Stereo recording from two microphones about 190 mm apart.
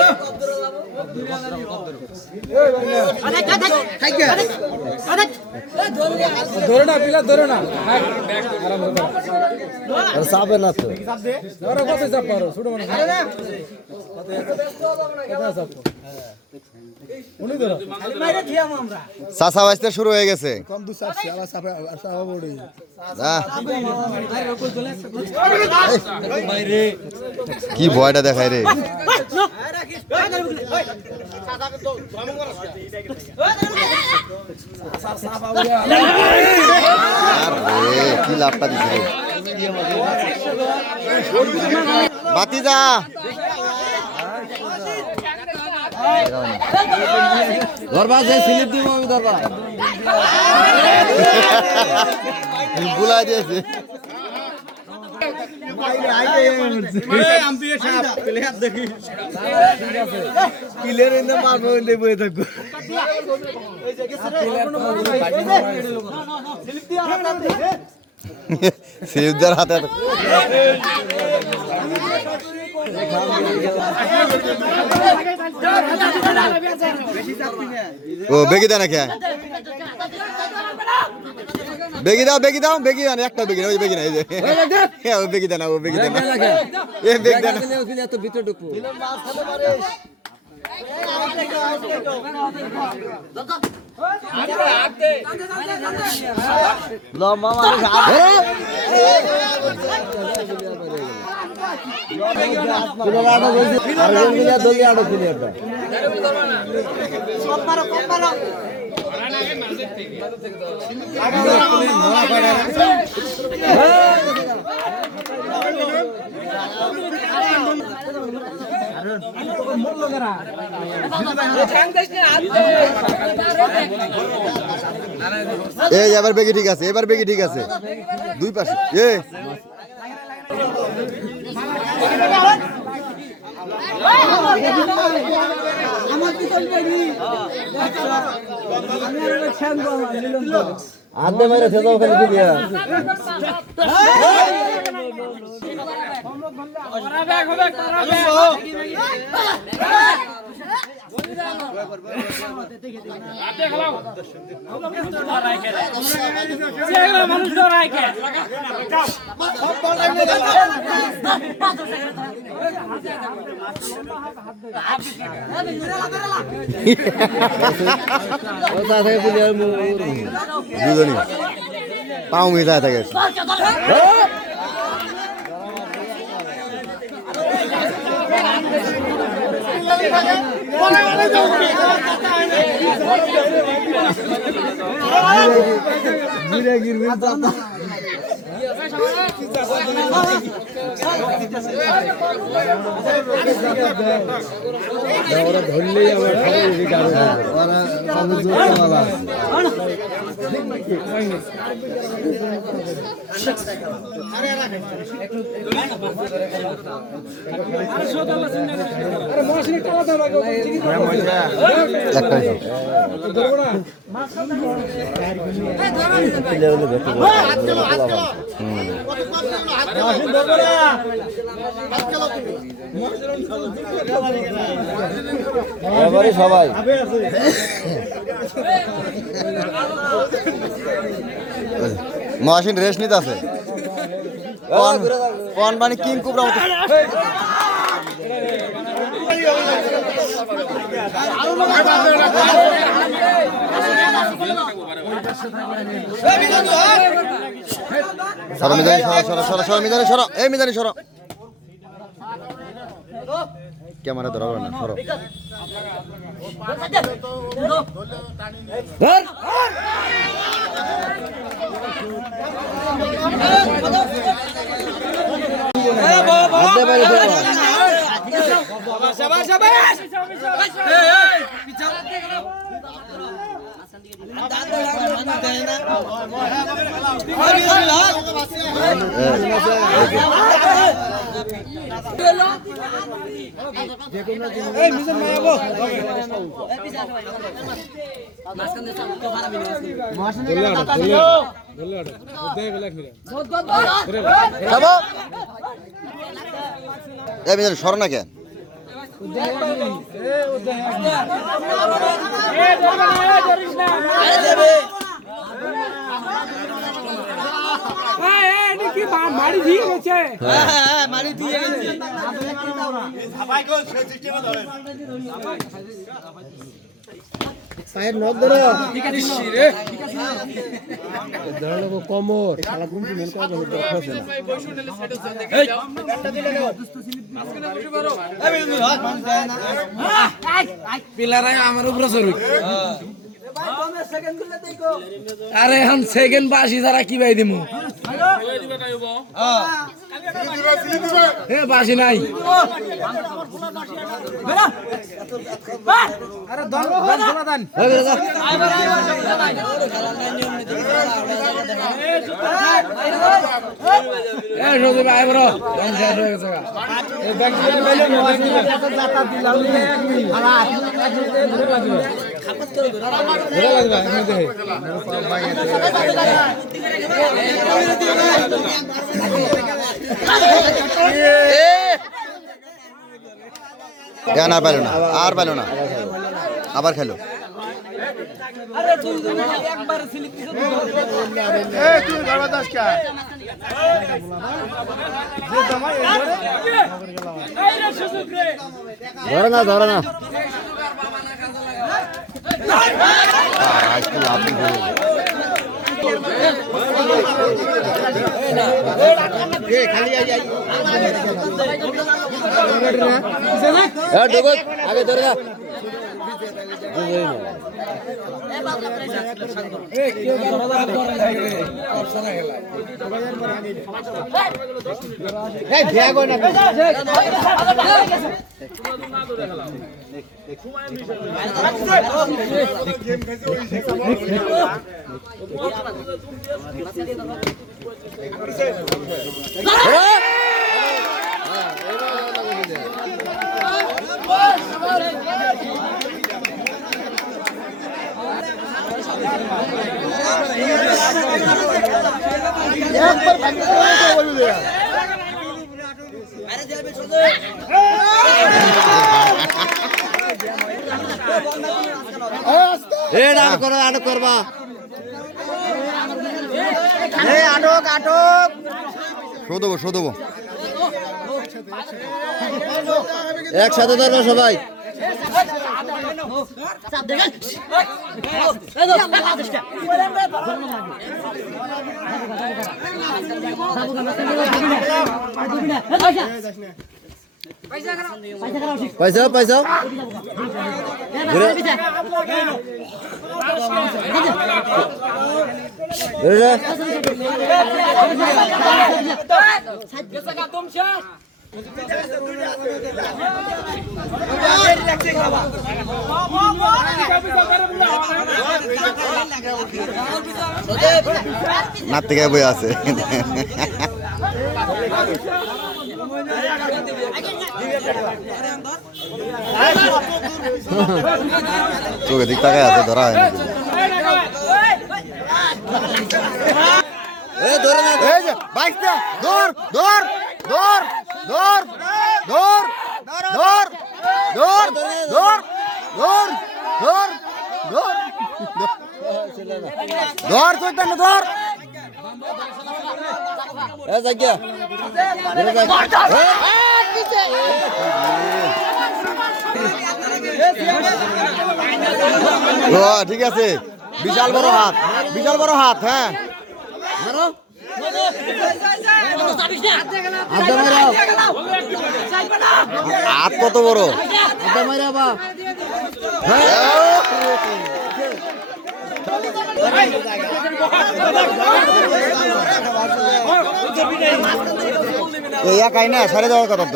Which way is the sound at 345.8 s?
5° left (ahead or behind).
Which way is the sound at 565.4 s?
15° right (ahead or behind).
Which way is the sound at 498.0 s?
45° left (ahead or behind).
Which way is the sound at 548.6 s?
80° left.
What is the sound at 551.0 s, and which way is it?
Speech, 75° left (ahead or behind).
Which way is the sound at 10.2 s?
75° left (ahead or behind).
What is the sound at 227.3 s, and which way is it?
Speech, 65° left (ahead or behind).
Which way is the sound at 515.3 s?
75° left (ahead or behind).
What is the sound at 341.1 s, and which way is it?
A man's voice, 45° left (ahead or behind).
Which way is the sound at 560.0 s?
45° left (ahead or behind).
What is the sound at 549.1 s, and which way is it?
Speech, 30° left (ahead or behind).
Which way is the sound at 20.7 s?
45° left (ahead or behind).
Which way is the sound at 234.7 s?
30° right (ahead or behind).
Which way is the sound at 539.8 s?
55° left (ahead or behind).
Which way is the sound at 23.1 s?
Centre (ahead or behind).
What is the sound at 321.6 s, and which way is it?
Speech, 45° right (ahead or behind).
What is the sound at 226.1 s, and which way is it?
Speech, 35° right (ahead or behind).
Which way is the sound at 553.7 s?
30° left (ahead or behind).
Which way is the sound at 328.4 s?
35° left (ahead or behind).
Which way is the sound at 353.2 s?
15° left (ahead or behind).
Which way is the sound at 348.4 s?
25° left (ahead or behind).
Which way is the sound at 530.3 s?
5° left (ahead or behind).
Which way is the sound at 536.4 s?
25° right (ahead or behind).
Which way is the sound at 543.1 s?
Centre (ahead or behind).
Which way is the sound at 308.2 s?
35° right (ahead or behind).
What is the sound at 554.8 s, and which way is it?
Speech, 25° right (ahead or behind).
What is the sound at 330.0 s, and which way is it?
A man's voice, 5° left (ahead or behind).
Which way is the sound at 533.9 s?
30° right (ahead or behind).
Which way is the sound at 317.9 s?
55° right (ahead or behind).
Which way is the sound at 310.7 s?
35° left (ahead or behind).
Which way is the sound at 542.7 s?
Centre (ahead or behind).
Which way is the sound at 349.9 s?
45° left (ahead or behind).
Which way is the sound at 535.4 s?
40° right (ahead or behind).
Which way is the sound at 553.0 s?
5° right (ahead or behind).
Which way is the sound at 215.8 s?
40° right (ahead or behind).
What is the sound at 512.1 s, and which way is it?
Speech, centre (ahead or behind).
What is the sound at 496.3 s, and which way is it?
Vehicle, 15° right (ahead or behind).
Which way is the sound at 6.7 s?
70° left (ahead or behind).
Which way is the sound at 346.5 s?
20° left (ahead or behind).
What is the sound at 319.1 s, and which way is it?
A man's voice, 75° left (ahead or behind).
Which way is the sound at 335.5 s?
50° left (ahead or behind).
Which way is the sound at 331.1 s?
75° left (ahead or behind).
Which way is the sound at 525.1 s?
10° left (ahead or behind).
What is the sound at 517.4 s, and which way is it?
Speech, 40° right (ahead or behind).